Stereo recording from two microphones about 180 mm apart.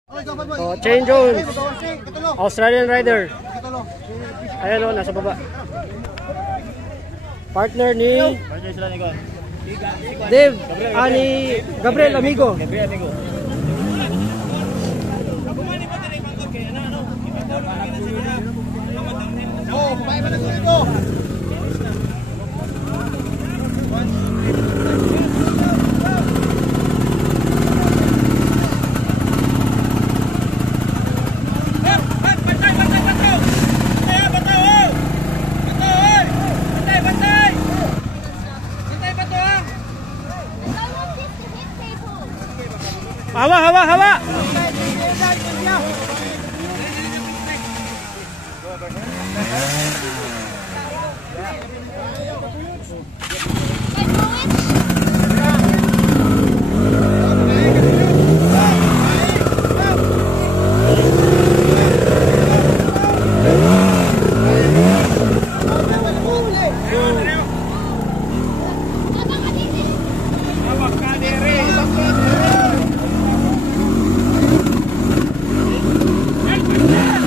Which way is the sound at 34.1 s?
80° left.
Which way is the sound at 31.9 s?
65° left (ahead or behind).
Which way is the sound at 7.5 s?
20° right (ahead or behind).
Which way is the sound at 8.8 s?
65° right (ahead or behind).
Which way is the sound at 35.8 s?
70° left (ahead or behind).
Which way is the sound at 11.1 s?
5° right (ahead or behind).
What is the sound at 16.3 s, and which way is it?
Vehicle, 50° left (ahead or behind).